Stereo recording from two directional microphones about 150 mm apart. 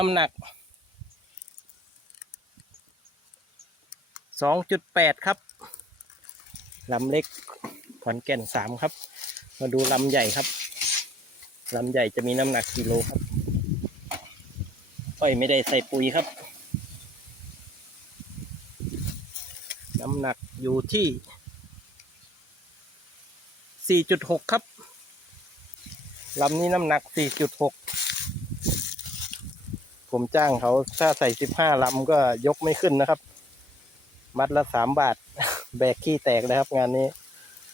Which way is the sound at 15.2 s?
55° right (ahead or behind).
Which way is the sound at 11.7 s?
60° right (ahead or behind).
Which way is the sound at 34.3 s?
20° right (ahead or behind).